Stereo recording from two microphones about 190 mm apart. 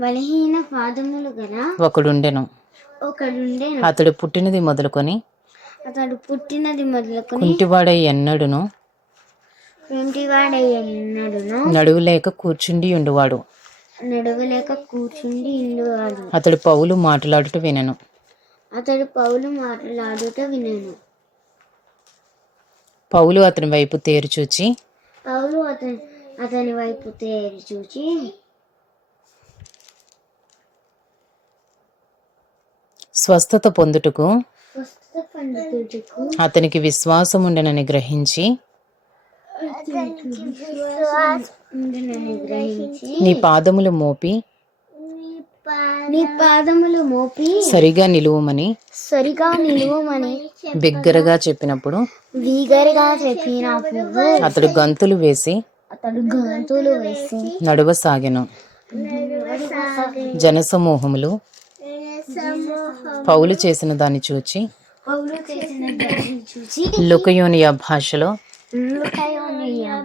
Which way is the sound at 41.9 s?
35° left (ahead or behind).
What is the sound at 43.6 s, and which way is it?
Speech, 40° left (ahead or behind).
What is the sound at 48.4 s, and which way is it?
A woman's voice, 25° left (ahead or behind).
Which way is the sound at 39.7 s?
Centre (ahead or behind).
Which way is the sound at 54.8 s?
30° left (ahead or behind).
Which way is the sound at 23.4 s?
40° left (ahead or behind).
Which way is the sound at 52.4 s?
20° right (ahead or behind).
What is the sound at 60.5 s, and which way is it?
A woman's voice, 30° left (ahead or behind).